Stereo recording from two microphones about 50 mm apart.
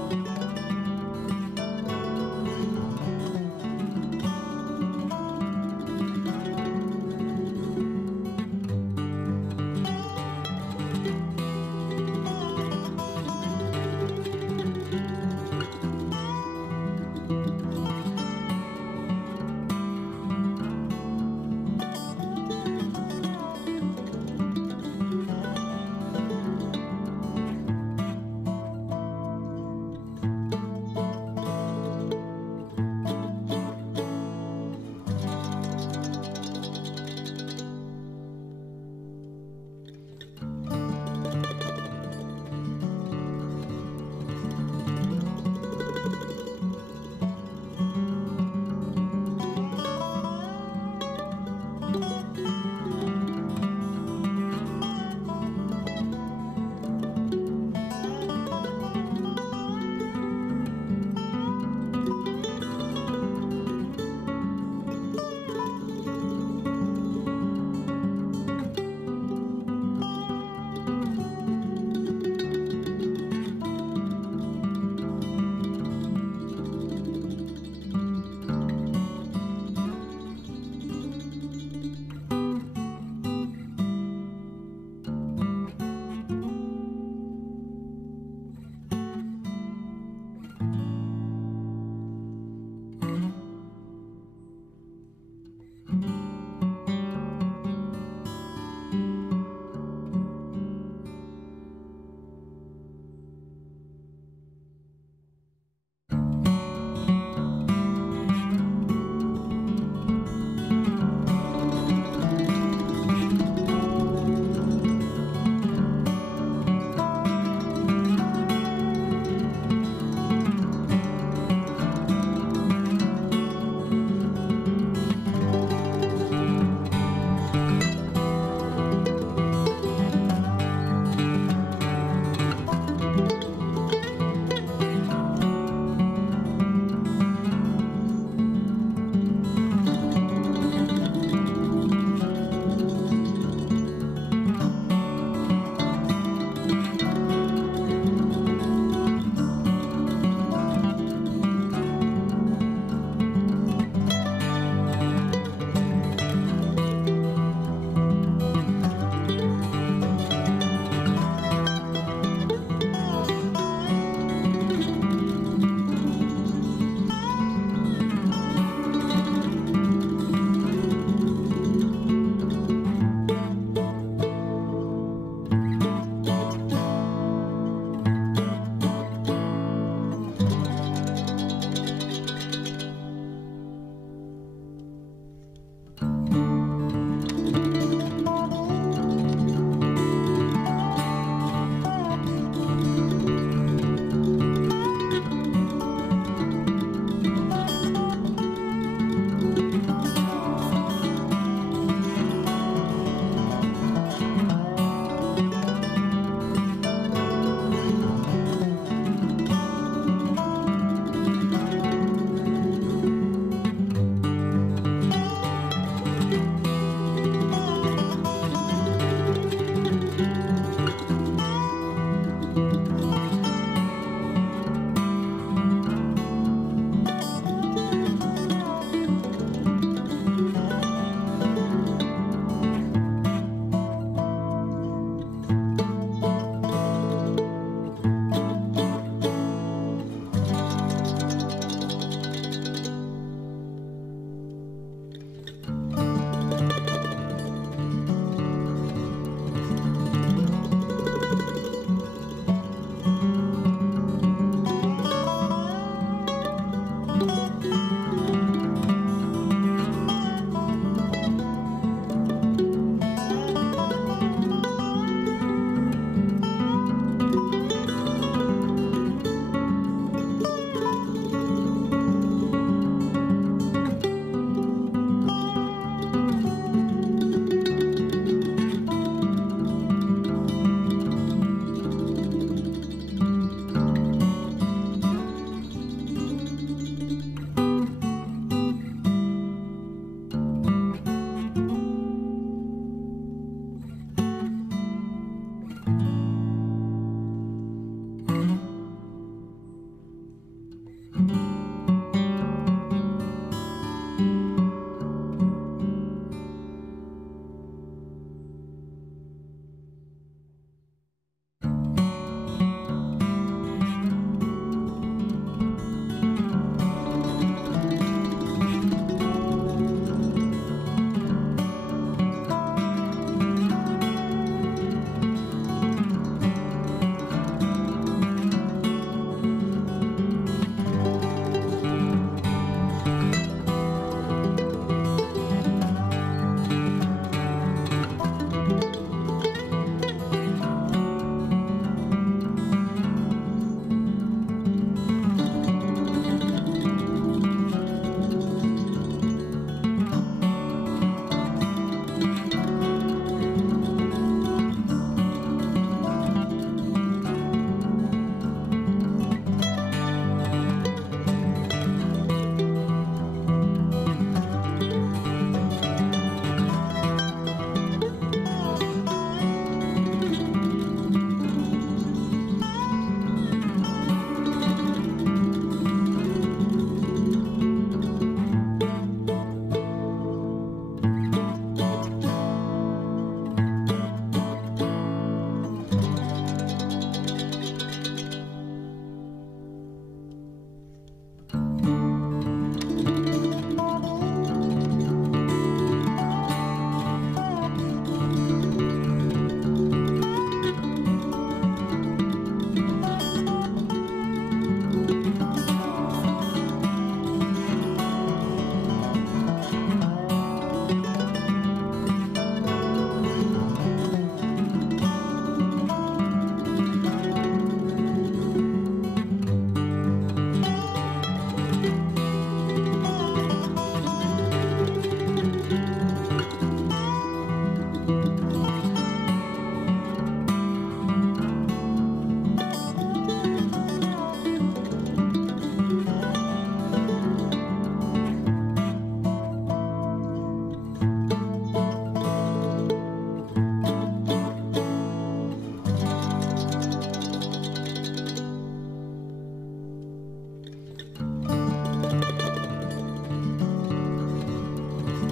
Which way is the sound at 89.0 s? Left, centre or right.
Left.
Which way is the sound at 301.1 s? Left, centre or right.
Centre.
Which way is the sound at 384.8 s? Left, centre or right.
Left.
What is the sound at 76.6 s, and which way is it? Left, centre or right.
Music, right.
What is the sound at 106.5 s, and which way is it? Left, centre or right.
Music, left.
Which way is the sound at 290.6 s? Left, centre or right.
Left.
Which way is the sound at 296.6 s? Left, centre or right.
Centre.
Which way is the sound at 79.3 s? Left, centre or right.
Left.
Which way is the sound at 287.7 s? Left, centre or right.
Left.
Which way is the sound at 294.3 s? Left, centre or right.
Left.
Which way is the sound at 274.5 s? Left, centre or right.
Left.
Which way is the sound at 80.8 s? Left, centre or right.
Right.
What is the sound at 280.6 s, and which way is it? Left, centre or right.
Music, left.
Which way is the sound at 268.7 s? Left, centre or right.
Left.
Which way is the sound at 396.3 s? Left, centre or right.
Left.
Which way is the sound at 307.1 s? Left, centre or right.
Centre.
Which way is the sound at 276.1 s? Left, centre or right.
Left.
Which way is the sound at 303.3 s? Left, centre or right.
Left.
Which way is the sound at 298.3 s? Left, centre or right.
Left.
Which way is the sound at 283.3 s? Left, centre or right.
Left.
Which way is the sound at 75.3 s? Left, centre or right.
Left.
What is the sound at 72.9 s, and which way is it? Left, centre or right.
Music, right.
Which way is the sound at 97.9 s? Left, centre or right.
Left.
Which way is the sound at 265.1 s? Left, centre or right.
Left.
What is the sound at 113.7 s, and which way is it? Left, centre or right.
Music, left.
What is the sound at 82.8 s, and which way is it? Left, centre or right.
Music, left.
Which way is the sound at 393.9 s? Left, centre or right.
Left.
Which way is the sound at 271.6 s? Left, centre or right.
Left.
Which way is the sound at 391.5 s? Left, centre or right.
Centre.